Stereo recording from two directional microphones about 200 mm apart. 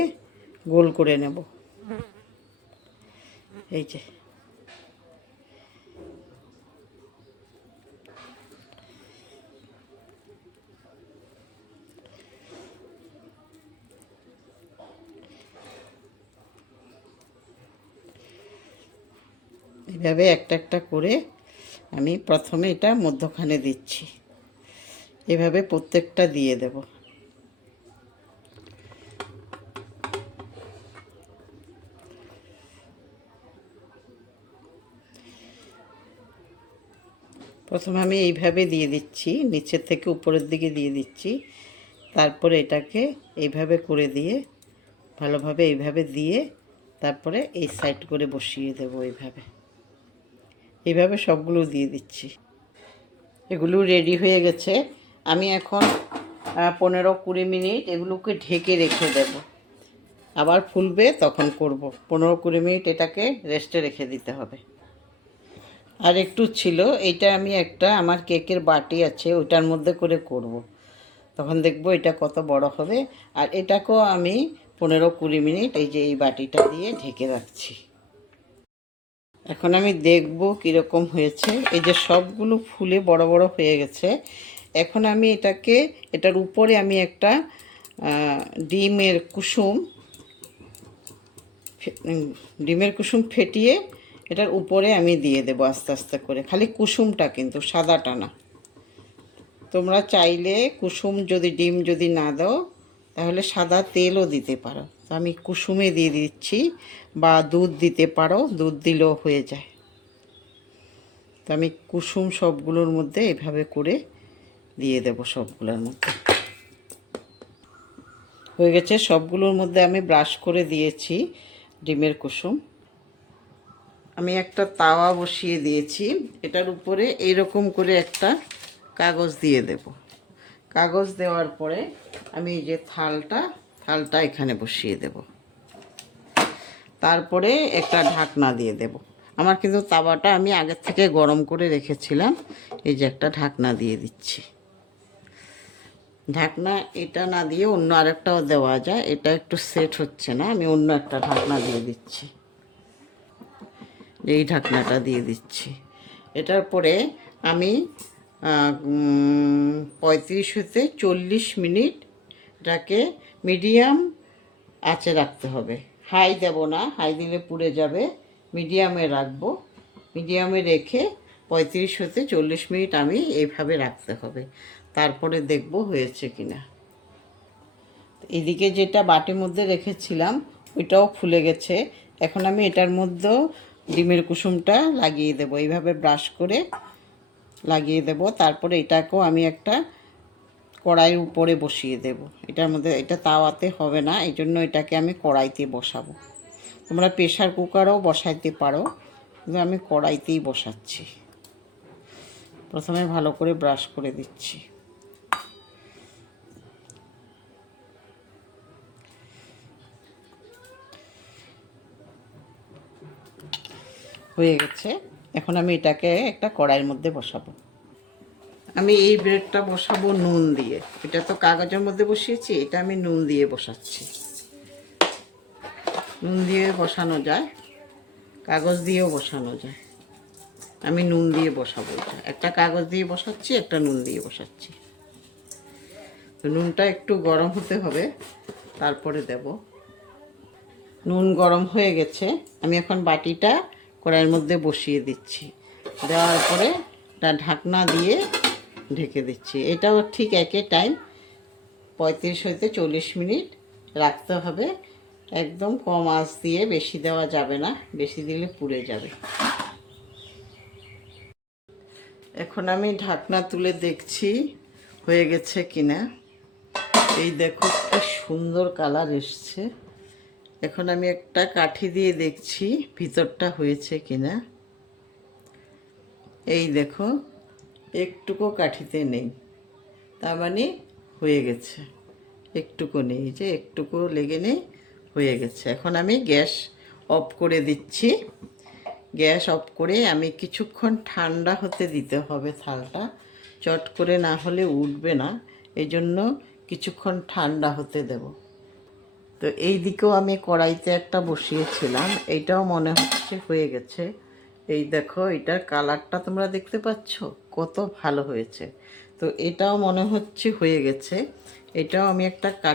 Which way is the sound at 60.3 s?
30° left (ahead or behind).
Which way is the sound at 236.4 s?
50° left (ahead or behind).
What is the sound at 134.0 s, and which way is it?
Speech, 40° left (ahead or behind).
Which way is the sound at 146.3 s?
50° left (ahead or behind).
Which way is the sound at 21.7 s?
50° left (ahead or behind).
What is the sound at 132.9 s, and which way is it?
Speech, 35° left (ahead or behind).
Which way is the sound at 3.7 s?
50° left (ahead or behind).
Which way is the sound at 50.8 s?
45° left (ahead or behind).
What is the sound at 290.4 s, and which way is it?
Speech, 50° left (ahead or behind).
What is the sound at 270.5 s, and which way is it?
Speech, 50° left (ahead or behind).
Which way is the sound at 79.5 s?
25° left (ahead or behind).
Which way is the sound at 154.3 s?
50° left (ahead or behind).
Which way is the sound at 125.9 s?
40° left (ahead or behind).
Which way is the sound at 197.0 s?
45° left (ahead or behind).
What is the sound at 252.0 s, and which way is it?
Speech, 30° left (ahead or behind).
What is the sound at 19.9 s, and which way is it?
Speech, 50° left (ahead or behind).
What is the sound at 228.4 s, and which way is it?
Speech, 55° left (ahead or behind).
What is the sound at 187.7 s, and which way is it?
Speech, 45° left (ahead or behind).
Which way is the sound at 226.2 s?
55° left (ahead or behind).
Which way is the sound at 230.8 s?
55° left (ahead or behind).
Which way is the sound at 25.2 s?
50° left (ahead or behind).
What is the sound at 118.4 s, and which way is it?
Speech, 25° left (ahead or behind).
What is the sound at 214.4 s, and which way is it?
Speech, 40° left (ahead or behind).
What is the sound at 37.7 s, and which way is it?
Speech, 50° left (ahead or behind).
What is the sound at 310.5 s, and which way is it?
Speech, 50° left (ahead or behind).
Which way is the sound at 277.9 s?
35° left (ahead or behind).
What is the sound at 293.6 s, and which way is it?
Speech, 45° left (ahead or behind).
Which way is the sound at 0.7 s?
50° left (ahead or behind).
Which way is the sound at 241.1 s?
30° left (ahead or behind).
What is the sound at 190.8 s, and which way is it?
Speech, 45° left (ahead or behind).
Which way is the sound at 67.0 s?
30° left (ahead or behind).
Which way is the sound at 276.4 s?
50° left (ahead or behind).